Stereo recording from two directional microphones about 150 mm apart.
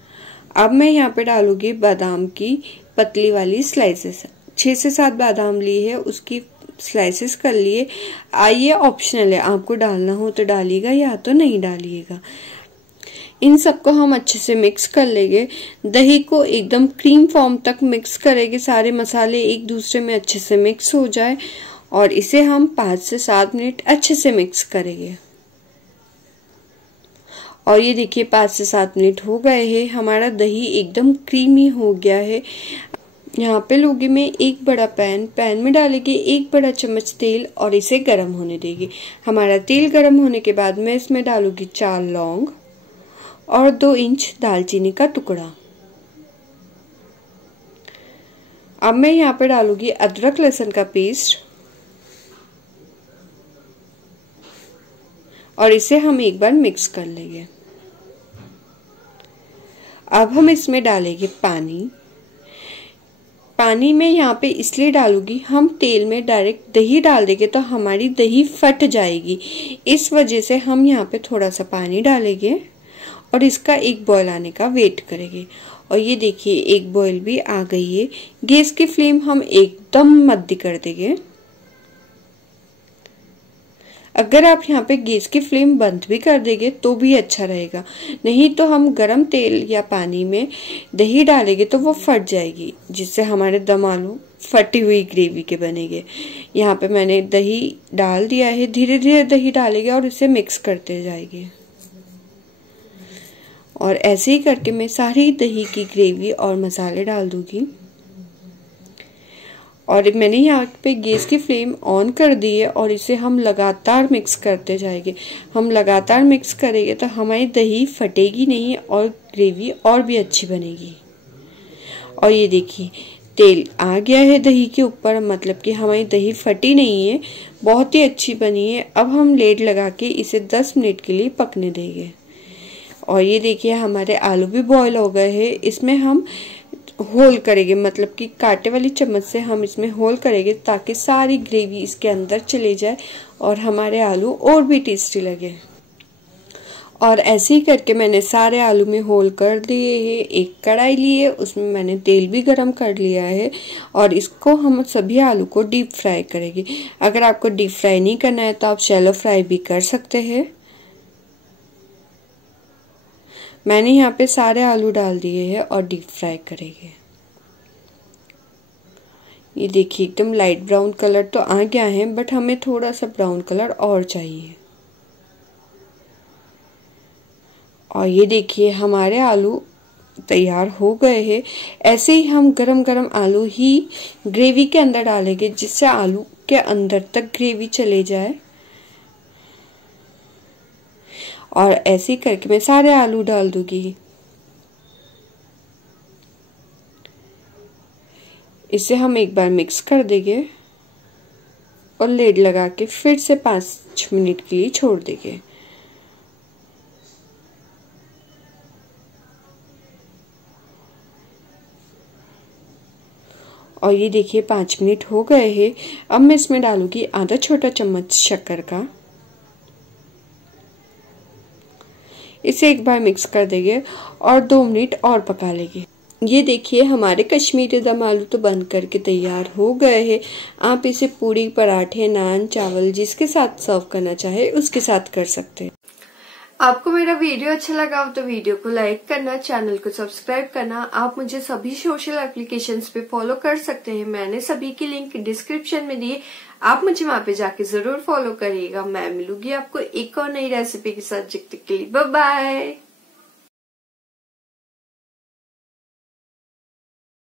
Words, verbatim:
अब मैं यहाँ पे डालूंगी बादाम की पतली वाली स्लाइसेस। छह से सात बादाम ली है, उसकी स्लाइसेस कर लिए। आइए ऑप्शनल है, आपको डालना हो तो डालिएगा या तो नहीं डालिएगा। इन सबको हम अच्छे से मिक्स कर लेंगे। दही को एकदम क्रीम फॉर्म तक मिक्स करेंगे, सारे मसाले एक दूसरे में अच्छे से मिक्स हो जाए और इसे हम पाँच से सात मिनट अच्छे से मिक्स करेंगे। और ये देखिए पाँच से सात मिनट हो गए हैं, हमारा दही एकदम क्रीमी हो गया है। यहाँ पे लूंगी मैं एक बड़ा पैन, पैन में डालेंगे एक बड़ा चम्मच तेल और इसे गर्म होने देंगे। हमारा तेल गर्म होने के बाद मैं इसमें डालूंगी चार लौंग और दो इंच दालचीनी का टुकड़ा। अब मैं यहाँ पे डालूंगी अदरक लहसुन का पेस्ट और इसे हम एक बार मिक्स कर लेंगे। अब हम इसमें डालेंगे पानी। पानी में यहाँ पे इसलिए डालूंगी, हम तेल में डायरेक्ट दही डाल देंगे तो हमारी दही फट जाएगी, इस वजह से हम यहाँ पे थोड़ा सा पानी डालेंगे और इसका एक बॉयल आने का वेट करेंगे। और ये देखिए एक बॉयल भी आ गई है। गैस की फ्लेम हम एकदम मध्य कर देंगे। अगर आप यहाँ पे गैस की फ्लेम बंद भी कर देंगे तो भी अच्छा रहेगा, नहीं तो हम गरम तेल या पानी में दही डालेंगे तो वो फट जाएगी, जिससे हमारे दम आलू फटी हुई ग्रेवी के बनेंगे। यहाँ पे मैंने दही डाल दिया है, धीरे धीरे दही डालेंगे और इसे मिक्स करते जाएंगे। और ऐसे ही करके मैं सारी दही की ग्रेवी और मसाले डाल दूंगी। और मैंने यहाँ पे गैस की फ्लेम ऑन कर दी है और इसे हम लगातार मिक्स करते जाएंगे। हम लगातार मिक्स करेंगे तो हमारी दही फटेगी नहीं और ग्रेवी और भी अच्छी बनेगी। और ये देखिए तेल आ गया है दही के ऊपर, मतलब कि हमारी दही फटी नहीं है, बहुत ही अच्छी बनी है। अब हम लेड लगा के इसे दस मिनट के लिए पकने देंगे। और ये देखिए हमारे आलू भी बॉयल हो गए हैं। इसमें हम होल करेंगे, मतलब कि कांटे वाली चम्मच से हम इसमें होल करेंगे ताकि सारी ग्रेवी इसके अंदर चले जाए और हमारे आलू और भी टेस्टी लगे। और ऐसे ही करके मैंने सारे आलू में होल कर दिए हैं। एक कढ़ाई ली है, उसमें मैंने तेल भी गरम कर लिया है और इसको हम सभी आलू को डीप फ्राई करेंगे। अगर आपको डीप फ्राई नहीं करना है तो आप शैलो फ्राई भी कर सकते हैं। मैंने यहाँ पे सारे आलू डाल दिए हैं और डीप फ्राई करेंगे। ये देखिए एकदम लाइट ब्राउन कलर तो आ गया है, बट हमें थोड़ा सा ब्राउन कलर और चाहिए। और ये देखिए हमारे आलू तैयार हो गए हैं। ऐसे ही हम गरम गरम आलू ही ग्रेवी के अंदर डालेंगे, जिससे आलू के अंदर तक ग्रेवी चले जाए। और ऐसे ही करके मैं सारे आलू डाल दूंगी। इसे हम एक बार मिक्स कर देंगे और लेड लगा के फिर से पाँच मिनट के लिए छोड़ देंगे। और ये देखिए पाँच मिनट हो गए हैं। अब मैं इसमें डालूंगी आधा छोटा चम्मच शक्कर का। इसे एक बार मिक्स कर देंगे और दो मिनट और पका लेंगे। ये देखिए हमारे कश्मीरी दम आलू तो बन करके तैयार हो गए हैं। आप इसे पूरी, पराठे, नान, चावल जिसके साथ सर्व करना चाहे उसके साथ कर सकते हैं। आपको मेरा वीडियो अच्छा लगा हो तो वीडियो को लाइक करना, चैनल को सब्सक्राइब करना। आप मुझे सभी सोशल एप्लीकेशंस पे फॉलो कर सकते हैं, मैंने सभी की लिंक डिस्क्रिप्शन में दी है, आप मुझे वहां पे जाके जरूर फॉलो करिएगा। मैं मिलूंगी आपको एक और नई रेसिपी के साथ। जब तक के लिए बाय बाय।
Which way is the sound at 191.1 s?
40° left (ahead or behind).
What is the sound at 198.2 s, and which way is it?
Speech, 40° left (ahead or behind).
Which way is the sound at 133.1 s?
45° left (ahead or behind).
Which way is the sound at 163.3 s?
40° left (ahead or behind).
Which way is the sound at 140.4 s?
45° left (ahead or behind).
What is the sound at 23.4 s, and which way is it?
A woman's voice, 45° left (ahead or behind).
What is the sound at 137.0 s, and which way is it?
Speech, 55° left (ahead or behind).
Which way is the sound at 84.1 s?
45° left (ahead or behind).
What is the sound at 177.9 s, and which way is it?
A woman's voice, 40° left (ahead or behind).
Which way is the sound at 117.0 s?
45° left (ahead or behind).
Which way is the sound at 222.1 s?
40° left (ahead or behind).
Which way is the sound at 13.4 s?
45° left (ahead or behind).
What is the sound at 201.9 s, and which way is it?
A woman's voice, 40° left (ahead or behind).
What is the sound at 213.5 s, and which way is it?
Speech, 40° left (ahead or behind).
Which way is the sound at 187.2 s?
45° left (ahead or behind).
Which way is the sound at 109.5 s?
50° left (ahead or behind).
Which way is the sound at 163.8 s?
40° left (ahead or behind).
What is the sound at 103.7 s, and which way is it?
A woman's voice, 45° left (ahead or behind).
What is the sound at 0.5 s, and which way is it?
Speech, 45° left (ahead or behind).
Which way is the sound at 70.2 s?
45° left (ahead or behind).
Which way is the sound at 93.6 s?
45° left (ahead or behind).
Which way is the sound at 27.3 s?
45° left (ahead or behind).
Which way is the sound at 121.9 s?
40° left (ahead or behind).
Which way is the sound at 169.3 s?
40° left (ahead or behind).